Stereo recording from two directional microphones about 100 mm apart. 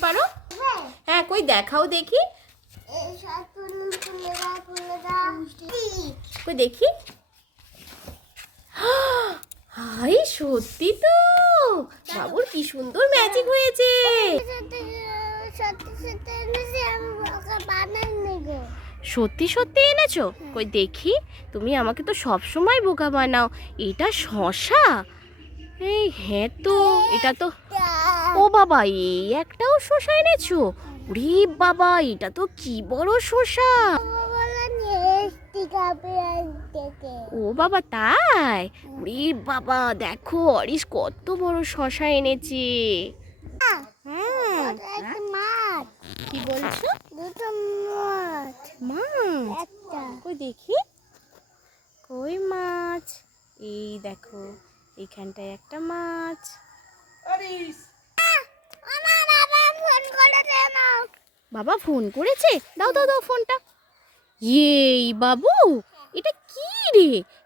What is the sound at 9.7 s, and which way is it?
A woman's voice, 20° right (ahead or behind).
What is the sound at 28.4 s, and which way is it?
Speech, centre (ahead or behind).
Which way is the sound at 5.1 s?
35° right (ahead or behind).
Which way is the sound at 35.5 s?
40° right (ahead or behind).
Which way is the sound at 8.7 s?
15° right (ahead or behind).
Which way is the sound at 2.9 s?
35° right (ahead or behind).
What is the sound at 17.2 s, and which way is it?
A child's voice, 90° left.